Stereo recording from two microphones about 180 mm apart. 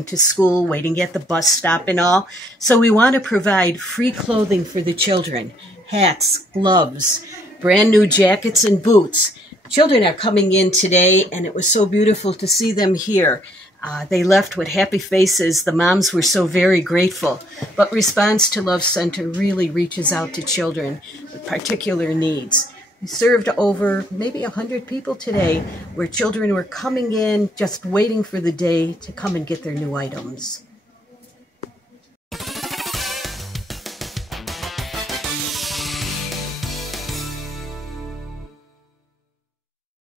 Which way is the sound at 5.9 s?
35° right (ahead or behind).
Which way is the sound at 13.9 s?
Centre (ahead or behind).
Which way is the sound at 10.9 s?
40° left (ahead or behind).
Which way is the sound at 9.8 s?
30° left (ahead or behind).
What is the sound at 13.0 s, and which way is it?
Speech, 15° left (ahead or behind).